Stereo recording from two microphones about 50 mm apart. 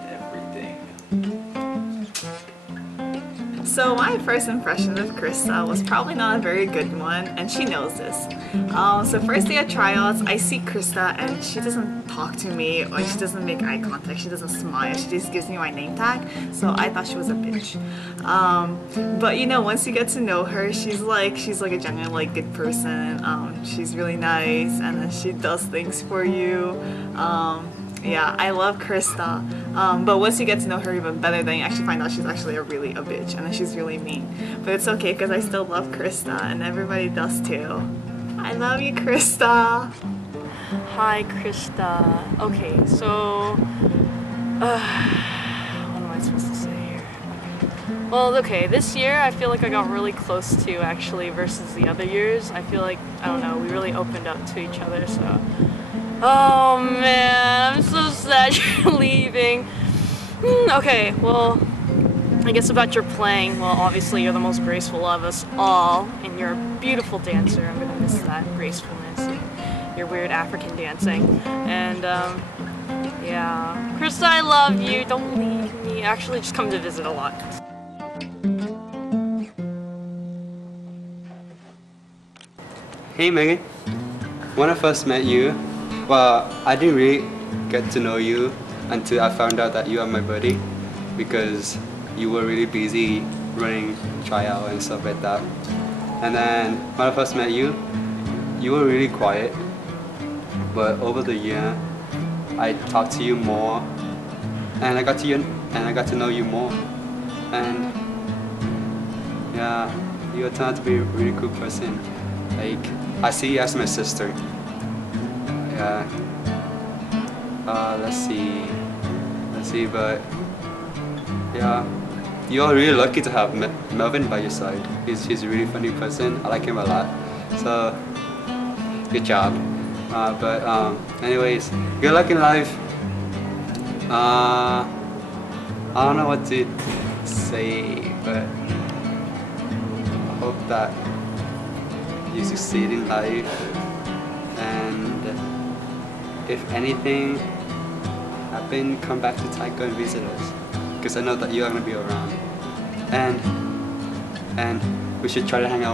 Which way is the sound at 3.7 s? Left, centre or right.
Centre.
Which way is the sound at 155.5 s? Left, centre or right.
Centre.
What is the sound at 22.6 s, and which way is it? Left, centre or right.
Speech, centre.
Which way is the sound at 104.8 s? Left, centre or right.
Centre.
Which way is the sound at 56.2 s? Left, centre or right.
Centre.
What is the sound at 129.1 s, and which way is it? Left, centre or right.
Speech, centre.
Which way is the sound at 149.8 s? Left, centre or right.
Centre.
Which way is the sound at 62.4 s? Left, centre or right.
Centre.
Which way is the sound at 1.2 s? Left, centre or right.
Centre.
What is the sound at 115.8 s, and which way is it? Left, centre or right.
Speech, centre.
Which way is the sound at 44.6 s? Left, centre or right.
Centre.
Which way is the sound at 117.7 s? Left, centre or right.
Centre.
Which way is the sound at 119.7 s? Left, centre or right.
Centre.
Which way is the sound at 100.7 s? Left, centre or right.
Centre.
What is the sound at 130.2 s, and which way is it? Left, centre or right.
Speech, centre.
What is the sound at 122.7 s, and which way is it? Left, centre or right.
Speech, centre.